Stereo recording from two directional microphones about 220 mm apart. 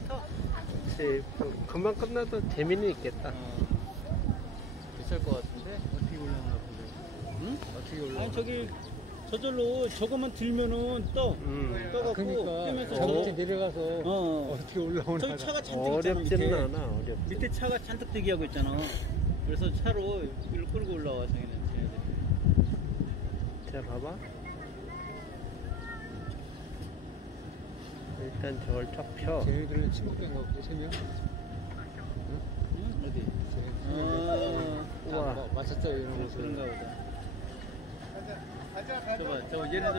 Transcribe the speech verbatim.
그치. 금방 끝나도 재미는 있겠다. 어, 괜찮을 것 같은데? 어떻게 올라오나 보네. 응? 어떻게 올라오나? 아니, 저기, 저절로 저거만 들면은 떠. 음. 떠갖고, 그러니까 저기 내려가서 어. 어떻게 올라오나. 저기 차가 잔뜩 어렵지는 있잖아. 않아, 어렵지. 밑에 차가 잔뜩 대기하고 있잖아. 그래서 차로 위로 끌고 올라와, 자기는. 자, 봐봐. 일단 저걸 쫙 펴. 쟤네들은 친구병 갖고 세 명? 응? 응? 어디? 아, 우와. 맞췄죠, 이런 거. 그런가 보다. 가자, 가자, 가자. 저봐, 저 얘네들.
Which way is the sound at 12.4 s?
25° right (ahead or behind).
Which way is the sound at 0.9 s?
15° left (ahead or behind).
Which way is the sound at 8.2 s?
30° right (ahead or behind).